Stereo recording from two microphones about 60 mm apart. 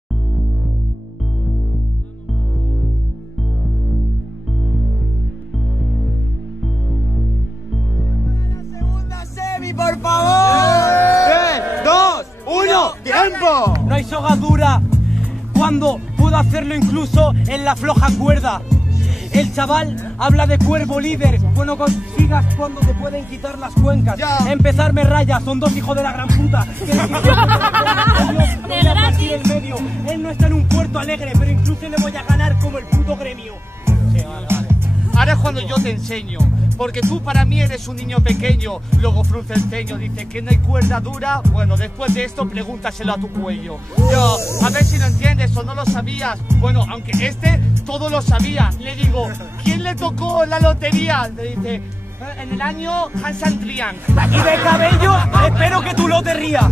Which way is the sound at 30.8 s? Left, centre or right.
Centre.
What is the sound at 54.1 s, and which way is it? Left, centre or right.
Speech, right.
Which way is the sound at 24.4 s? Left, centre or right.
Centre.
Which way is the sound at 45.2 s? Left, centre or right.
Centre.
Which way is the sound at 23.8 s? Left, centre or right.
Centre.